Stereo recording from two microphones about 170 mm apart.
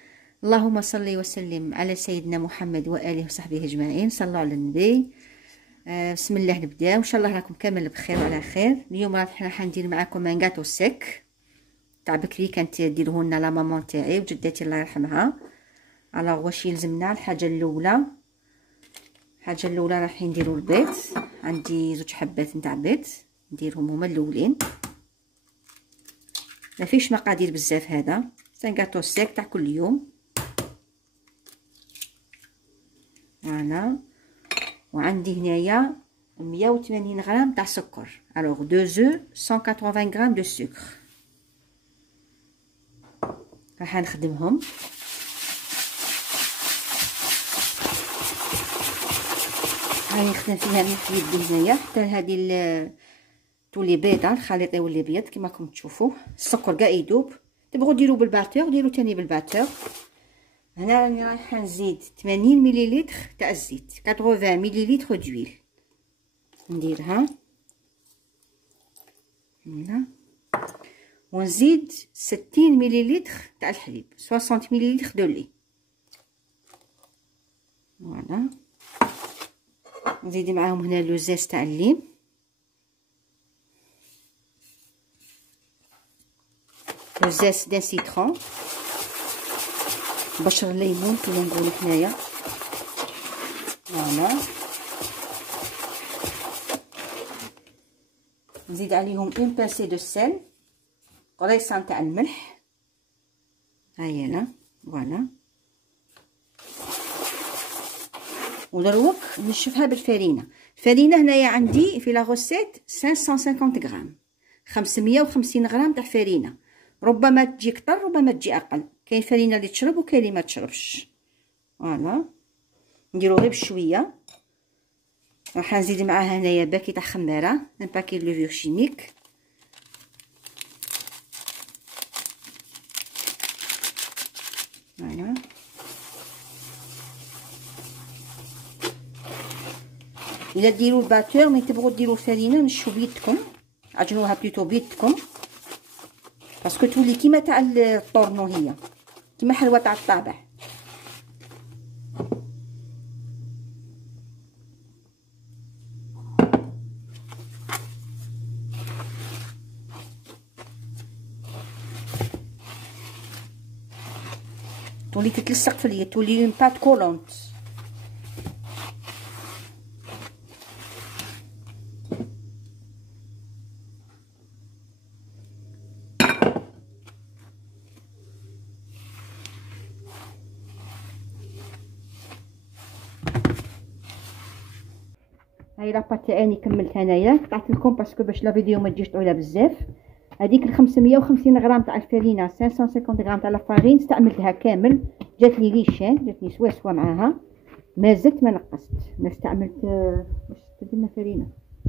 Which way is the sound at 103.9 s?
55° right (ahead or behind).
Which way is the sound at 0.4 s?
65° right (ahead or behind).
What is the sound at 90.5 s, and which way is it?
Speech, 55° right (ahead or behind).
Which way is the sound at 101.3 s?
75° right (ahead or behind).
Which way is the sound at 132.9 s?
10° right (ahead or behind).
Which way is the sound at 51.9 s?
65° right (ahead or behind).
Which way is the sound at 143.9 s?
60° right (ahead or behind).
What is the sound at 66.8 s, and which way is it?
Speech, 65° right (ahead or behind).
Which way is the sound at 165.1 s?
60° right (ahead or behind).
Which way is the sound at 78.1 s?
60° right (ahead or behind).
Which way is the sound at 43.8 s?
65° right (ahead or behind).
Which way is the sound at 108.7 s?
60° right (ahead or behind).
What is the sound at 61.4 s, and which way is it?
Speech, 60° right (ahead or behind).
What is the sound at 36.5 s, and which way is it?
Speech, 75° right (ahead or behind).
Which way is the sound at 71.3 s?
55° right (ahead or behind).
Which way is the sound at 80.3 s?
65° right (ahead or behind).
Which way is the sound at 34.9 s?
55° right (ahead or behind).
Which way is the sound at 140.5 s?
65° right (ahead or behind).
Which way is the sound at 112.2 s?
55° right (ahead or behind).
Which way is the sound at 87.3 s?
55° right (ahead or behind).